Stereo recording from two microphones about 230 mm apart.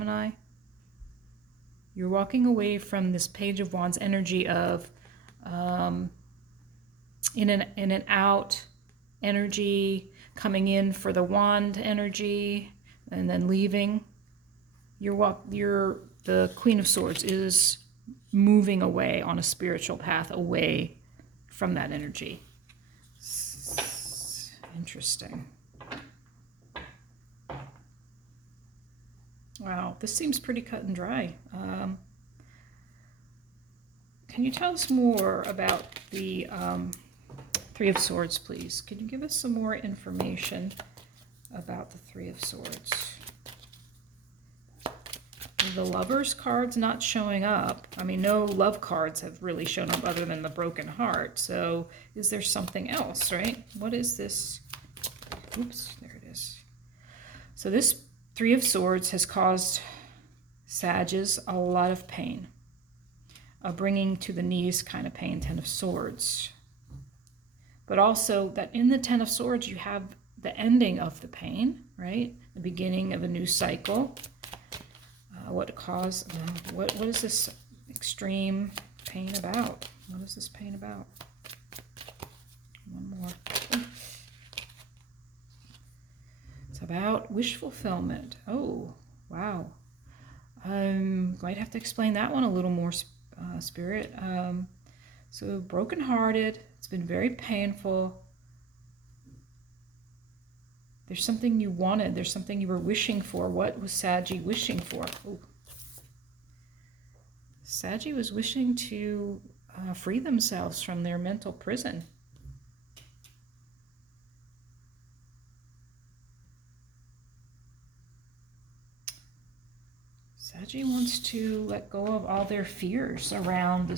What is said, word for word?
Gemini. You're walking away from this Page of Wands energy of um, in an in an out energy, coming in for the wand energy, and then leaving. You're walk. You're the Queen of Swords is moving away on a spiritual path away from that energy. Interesting. Wow, this seems pretty cut and dry. Um, can you tell us more about the um, Three of Swords, please? Can you give us some more information about the Three of Swords? The Lovers card's not showing up. I mean, no love cards have really shown up other than the Broken Heart. So is there something else, right? What is this? Oops, there it is. So this Three of Swords has caused Sages a lot of pain. A bringing to the knees kind of pain, Ten of Swords. But also that in the Ten of Swords, you have the ending of the pain, right? The beginning of a new cycle. Uh, what caused, uh, what, what is this extreme pain about? What is this pain about? One more. It's about wish fulfillment. Oh, wow. Um, might have to explain that one a little more, uh, Spirit. Um, so brokenhearted. It's been very painful. There's something you wanted. There's something you were wishing for. What was Saggy wishing for? Ooh. Saggy was wishing to uh, free themselves from their mental prison. Saggy wants to let go of all their fears around this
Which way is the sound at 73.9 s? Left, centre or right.
Centre.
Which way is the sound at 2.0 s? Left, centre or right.
Right.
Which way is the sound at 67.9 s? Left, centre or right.
Right.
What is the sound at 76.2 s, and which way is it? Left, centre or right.
Speech, right.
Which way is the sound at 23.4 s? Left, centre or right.
Right.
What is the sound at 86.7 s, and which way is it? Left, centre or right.
Speech, right.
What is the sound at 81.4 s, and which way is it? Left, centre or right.
Shuffling cards, right.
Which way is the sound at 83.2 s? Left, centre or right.
Right.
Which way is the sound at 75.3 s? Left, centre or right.
Right.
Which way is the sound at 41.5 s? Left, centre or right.
Right.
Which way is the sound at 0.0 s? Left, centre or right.
Right.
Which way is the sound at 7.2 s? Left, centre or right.
Right.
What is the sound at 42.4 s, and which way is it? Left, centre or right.
Speech, centre.